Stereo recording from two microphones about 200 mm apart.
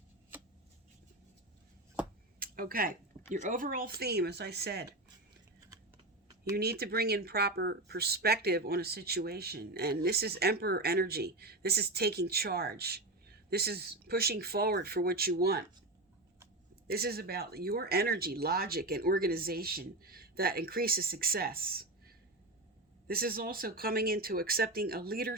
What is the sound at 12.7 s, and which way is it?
Speech, 50° right (ahead or behind).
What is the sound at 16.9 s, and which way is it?
Speech, 50° right (ahead or behind).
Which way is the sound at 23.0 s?
50° right (ahead or behind).